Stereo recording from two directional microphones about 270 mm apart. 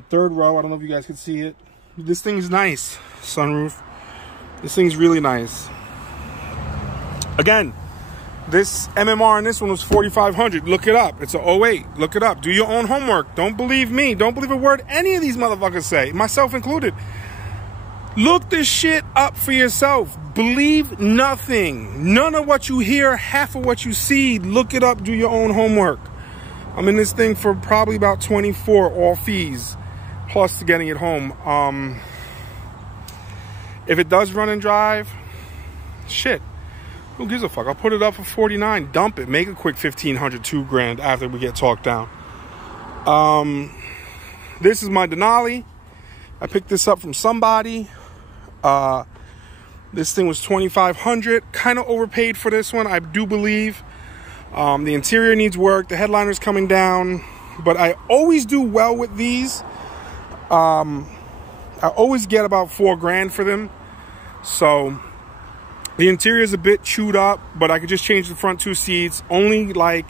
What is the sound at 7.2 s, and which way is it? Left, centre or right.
Vehicle, left.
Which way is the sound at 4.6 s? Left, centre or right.
Centre.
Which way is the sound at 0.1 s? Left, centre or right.
Right.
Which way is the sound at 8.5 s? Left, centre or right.
Centre.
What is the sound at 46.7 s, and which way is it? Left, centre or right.
Speech, centre.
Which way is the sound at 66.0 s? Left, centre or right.
Centre.